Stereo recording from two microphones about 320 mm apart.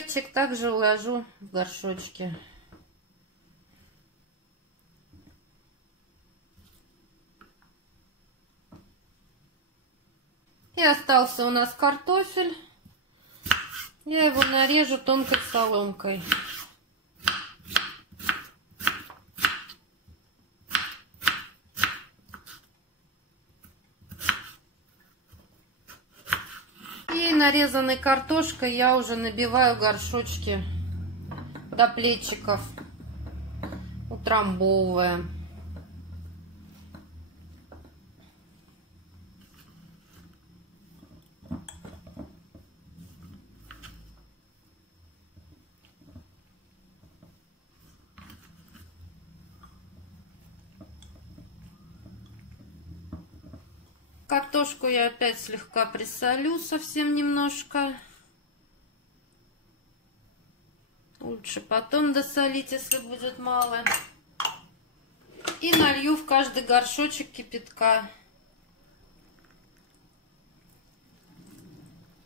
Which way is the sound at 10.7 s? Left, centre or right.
Centre.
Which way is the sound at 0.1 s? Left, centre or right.
Centre.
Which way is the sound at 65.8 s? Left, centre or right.
Left.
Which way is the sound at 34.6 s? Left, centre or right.
Right.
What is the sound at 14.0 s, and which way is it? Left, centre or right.
Speech, centre.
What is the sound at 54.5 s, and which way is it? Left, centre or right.
Speech, left.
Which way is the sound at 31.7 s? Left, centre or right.
Centre.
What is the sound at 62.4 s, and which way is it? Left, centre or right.
Speech, left.